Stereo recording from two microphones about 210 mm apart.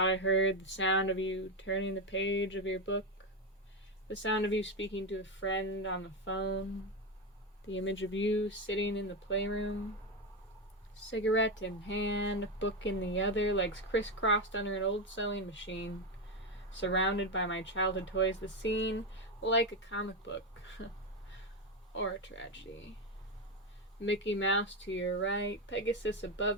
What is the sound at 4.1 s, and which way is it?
Speech, 60° left (ahead or behind).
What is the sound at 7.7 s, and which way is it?
Speech, 65° left (ahead or behind).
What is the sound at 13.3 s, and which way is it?
Speech, 60° left (ahead or behind).